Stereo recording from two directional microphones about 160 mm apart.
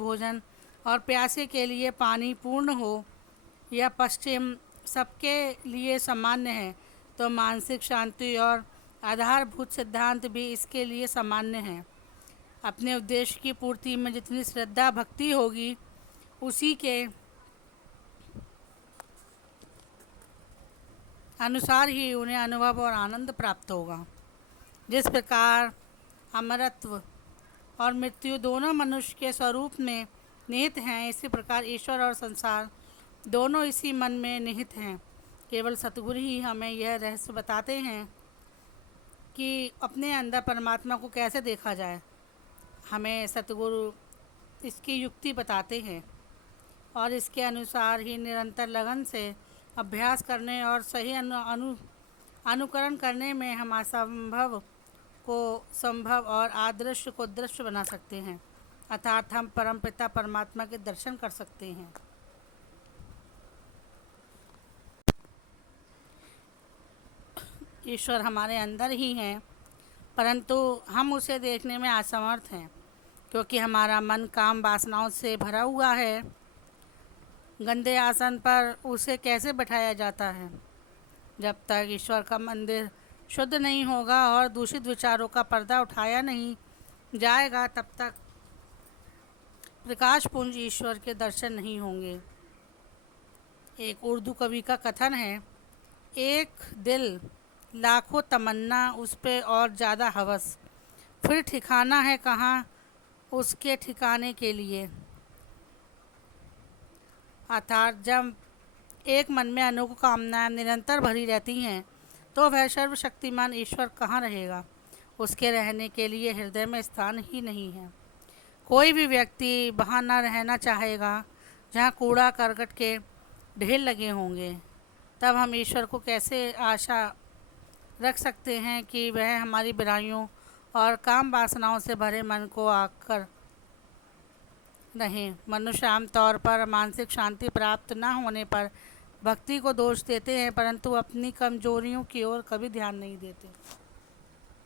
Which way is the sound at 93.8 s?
60° left (ahead or behind).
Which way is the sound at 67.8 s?
60° left (ahead or behind).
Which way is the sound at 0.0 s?
60° left (ahead or behind).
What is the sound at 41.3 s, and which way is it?
Speech, 60° left (ahead or behind).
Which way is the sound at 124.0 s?
70° left (ahead or behind).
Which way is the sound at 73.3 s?
70° left (ahead or behind).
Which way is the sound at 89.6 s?
65° left (ahead or behind).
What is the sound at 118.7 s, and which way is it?
Speech, 70° left (ahead or behind).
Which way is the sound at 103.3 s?
75° left (ahead or behind).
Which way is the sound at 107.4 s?
65° left (ahead or behind).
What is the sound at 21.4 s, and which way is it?
A woman's voice, 55° left (ahead or behind).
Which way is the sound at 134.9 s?
65° left (ahead or behind).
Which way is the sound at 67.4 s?
70° left (ahead or behind).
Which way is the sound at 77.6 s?
65° left (ahead or behind).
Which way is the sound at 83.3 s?
60° left (ahead or behind).